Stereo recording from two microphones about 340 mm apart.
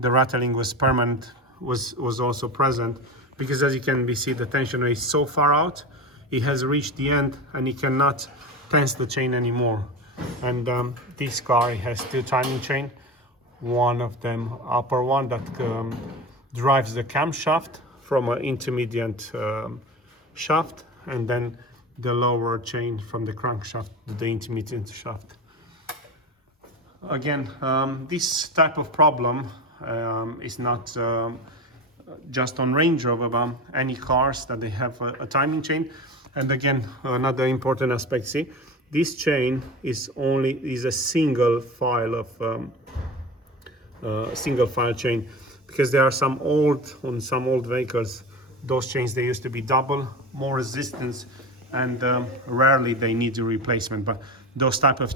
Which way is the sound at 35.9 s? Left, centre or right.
Centre.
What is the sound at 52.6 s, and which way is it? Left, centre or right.
A man's voice, centre.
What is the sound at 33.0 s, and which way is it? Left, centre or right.
Speech, centre.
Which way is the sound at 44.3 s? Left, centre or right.
Centre.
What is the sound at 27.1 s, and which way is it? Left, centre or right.
Speech, centre.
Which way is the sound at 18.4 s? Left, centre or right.
Centre.